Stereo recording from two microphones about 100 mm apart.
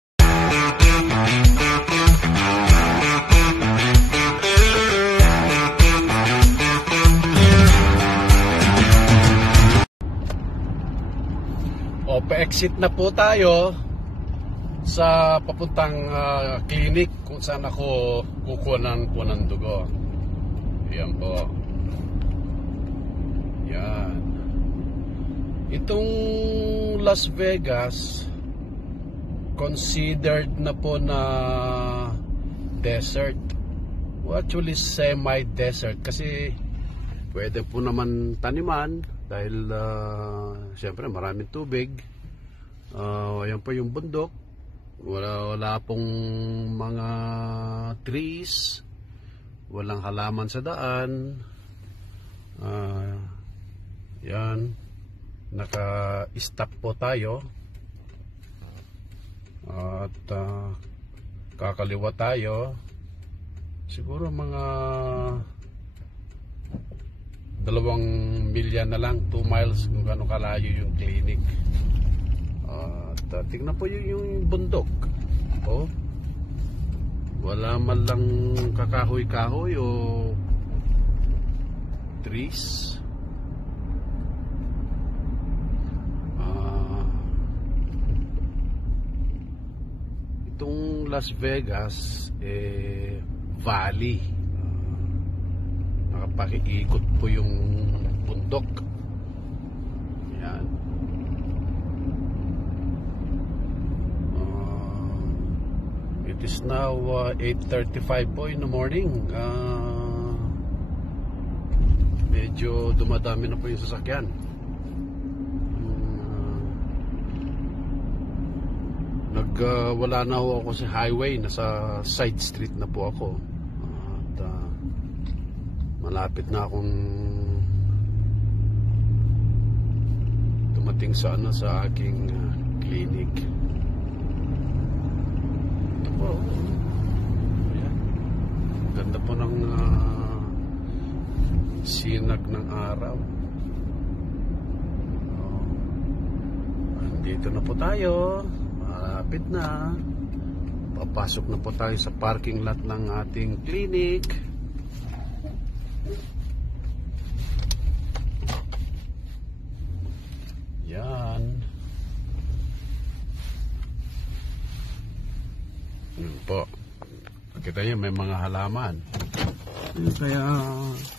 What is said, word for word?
O, pa-exit na po tayo sa papuntang uh, clinic kung saan ako kukunan po ng dugo. Ayan po. Yan. Itong Las Vegas considered na po na desert. Well, actually semi-desert kasi pwede po naman taniman dahil uh, siyempre maraming tubig. Uh, ayan po yung bundok. Wala, wala pong mga trees. Walang halaman sa daan. Uh, yan. Naka-stop po tayo. At uh, kakaliwa tayo. Siguro mga dalawang milya na lang, two miles kung gano'ng kalayo yung clinic. Uh, at uh, tingnan po yung, yung bundok. Oh, wala man lang kakahoy-kahoy o trees. Uh, itong Las Vegas eh, valley. Nakapakiikot po yung bundok. Yan. Uh, it is now uh, eight thirty-five po in the morning. Uh, medyo dumadami na po yung sasakyan. Uh, nag uh, wala na ho ako sa highway, nasa side street na po ako. Malapit na akong dumating sa ano sa aking uh, clinic. Ito po. Ayan. Ganda po ng uh, sinag ng araw. Oh. Andito na po tayo. Malapit na. Papasok na po tayo sa parking lot ng ating clinic. Yan. Yan po. Kita niyo may mga halaman. Kaya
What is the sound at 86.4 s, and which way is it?
Mantra, 5° left (ahead or behind).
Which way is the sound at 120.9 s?
5° left (ahead or behind).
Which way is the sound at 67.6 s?
Centre (ahead or behind).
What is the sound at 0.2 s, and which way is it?
Music, centre (ahead or behind).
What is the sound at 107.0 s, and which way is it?
Vehicle, centre (ahead or behind).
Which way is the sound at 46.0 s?
25° left (ahead or behind).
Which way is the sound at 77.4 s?
5° left (ahead or behind).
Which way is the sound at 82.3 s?
Centre (ahead or behind).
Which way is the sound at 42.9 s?
Centre (ahead or behind).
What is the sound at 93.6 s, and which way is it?
Speech, 15° left (ahead or behind).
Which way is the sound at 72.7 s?
30° left (ahead or behind).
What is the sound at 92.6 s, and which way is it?
Mantra, centre (ahead or behind).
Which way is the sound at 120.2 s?
20° left (ahead or behind).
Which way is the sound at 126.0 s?
20° left (ahead or behind).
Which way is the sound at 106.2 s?
5° left (ahead or behind).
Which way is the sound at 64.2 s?
Centre (ahead or behind).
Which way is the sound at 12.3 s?
Centre (ahead or behind).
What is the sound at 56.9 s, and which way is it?
Mantra, 5° left (ahead or behind).